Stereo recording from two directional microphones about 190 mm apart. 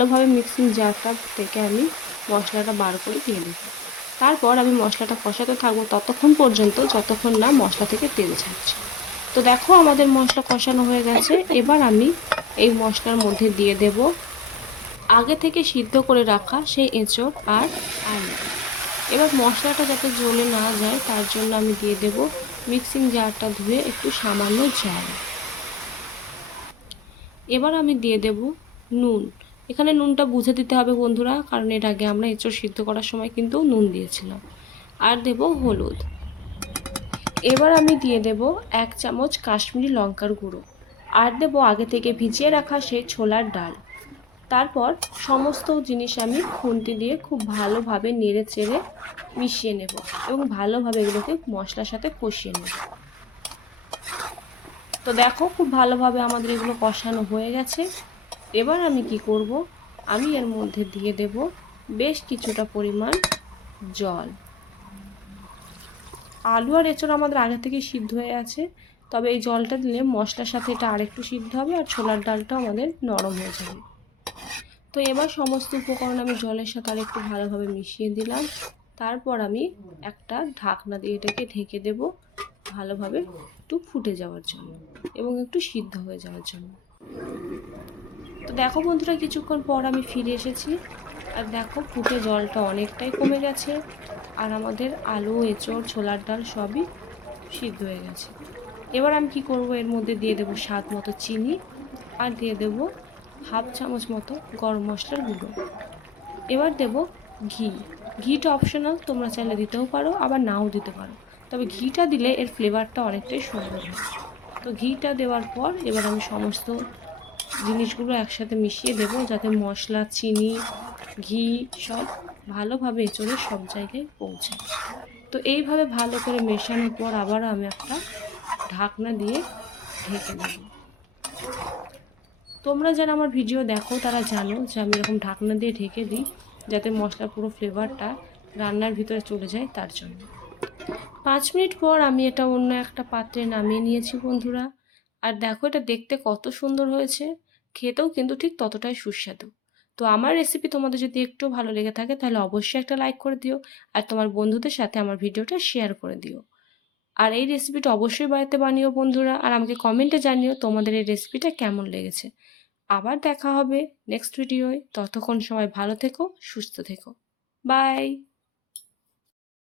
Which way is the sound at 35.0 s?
45° left (ahead or behind).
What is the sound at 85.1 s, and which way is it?
Speech, 40° left (ahead or behind).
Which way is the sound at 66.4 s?
30° left (ahead or behind).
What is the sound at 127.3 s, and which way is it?
Speech, 35° left (ahead or behind).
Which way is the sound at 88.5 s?
40° left (ahead or behind).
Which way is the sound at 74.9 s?
45° left (ahead or behind).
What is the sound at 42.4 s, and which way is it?
Speech, 35° left (ahead or behind).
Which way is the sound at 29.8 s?
40° left (ahead or behind).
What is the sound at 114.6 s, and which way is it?
Speech, 40° left (ahead or behind).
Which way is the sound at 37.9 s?
40° left (ahead or behind).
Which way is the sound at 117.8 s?
35° left (ahead or behind).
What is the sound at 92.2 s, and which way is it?
Speech, 40° left (ahead or behind).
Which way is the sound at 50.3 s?
35° left (ahead or behind).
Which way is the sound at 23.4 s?
45° left (ahead or behind).